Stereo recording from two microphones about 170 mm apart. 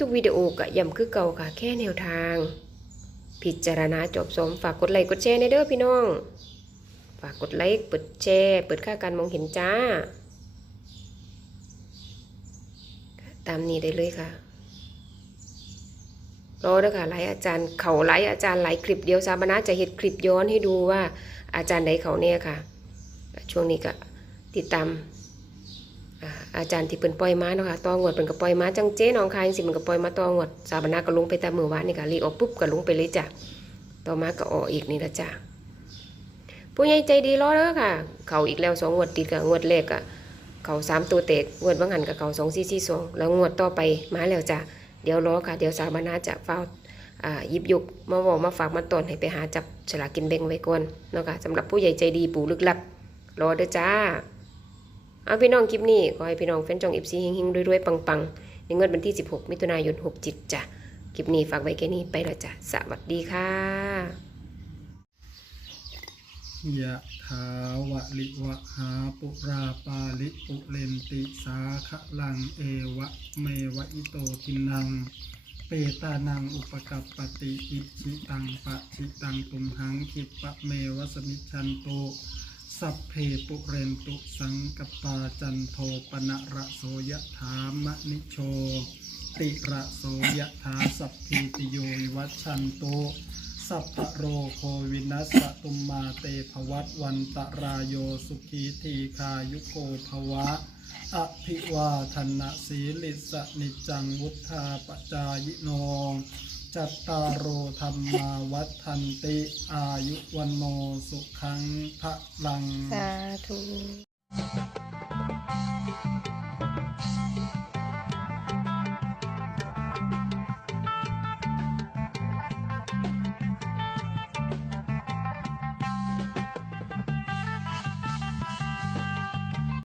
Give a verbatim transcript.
ทุกวิดีโอกะย้ำคือเก่าค่ะแค่แนวทางพิจารณาจบสมฝากกดไลค์กดแชร์ในเด้อพี่น้องฝากกดไลค์กดแชร์เปิดค่าการมองเห็นจ้าตามนี้ได้เลยค่ะรอเด้อค่ะหลายอาจารย์เขาหลายอาจารย์หลายคลิปเดียวสาบานะจะเห็นคลิปย้อนให้ดูว่าอาจารย์ใดเขาเนี่ยค่ะช่วงนี้ก็ติดตามอาจารย์ที่เปิ่นปล่อยมาเนาะค่ะตองวดเปิ่นก็ปล่อยมาจังเจ๊น้องคายสิมันก็ปล่อยมาตองวดสาบานะก็ลงไปตามมือวานนี่ค่ะรีออกปุ๊บก็ลงไปเลยจ้ะต่อมาก็ออกอีกนี่ละจ้ะผู้ใหญ่ใจดีรอเด้อค่ะเขาอีกแล้วสองงวดติดกับงวดแรกอ่ะเขาสามตัวเตกงวดบางหันกับเขาสองสี่สี่สองแล้วงวดต่อไปมาแล้วจ้ะเดี๋ยวรอค่ะเดี๋ยวสาบานะจะเฝ้าหยิบยกมาบอกมาฝากมาตอนให้ไปหาจับฉลากกินแบ่งไว้ก่อนเนาะค่ะสำหรับผู้ใหญ่ใจดีปู่ลึกลับรอเด้อจ้าเอาพี่น้องคลิปนี้ขอให้พี่น้องแฟนจองอิฟซีเฮงๆรวยๆปังๆในงวดวันที่สิบหกมิถุนายนหกสิบจ้ะคลิปนี้ฝากไว้แค่นี้ไปแล้วจ้ะสวัสดีค่ะยะถาวะลิวะหาปุราปาลิปุเรนติสาคะลังเอวะเมวะอิโตทินังเปตานังอุปกัปปติอิชิตังปะชิตังตุมหังคิปะเมวะสมิชันโตสัพเพปุเรนตุสังกปาจันโทปนะระโสยถามะนิโชติระโสยถาสัพพิติโยวัชันโตสัพพะโรโควินัสตุมมาเตภวัตวันตรายโยสุขีทีคายุโกภวะอภิวาทนาสีลิสนิจังวุธาปจายโนจัตตารโอธรรมาวัฏันติอายุวันโนสุขังพะลังสาธุ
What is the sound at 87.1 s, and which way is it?
Speech, 10° right (ahead or behind).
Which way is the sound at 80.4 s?
15° right (ahead or behind).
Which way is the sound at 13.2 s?
Centre (ahead or behind).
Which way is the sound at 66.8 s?
15° right (ahead or behind).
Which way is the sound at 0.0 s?
Centre (ahead or behind).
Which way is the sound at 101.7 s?
15° right (ahead or behind).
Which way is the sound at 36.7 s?
Centre (ahead or behind).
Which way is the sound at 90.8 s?
40° right (ahead or behind).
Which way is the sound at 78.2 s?
15° right (ahead or behind).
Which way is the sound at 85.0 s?
10° right (ahead or behind).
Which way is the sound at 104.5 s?
15° right (ahead or behind).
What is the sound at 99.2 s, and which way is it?
Speech, 15° right (ahead or behind).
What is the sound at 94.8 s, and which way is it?
Speech, 20° right (ahead or behind).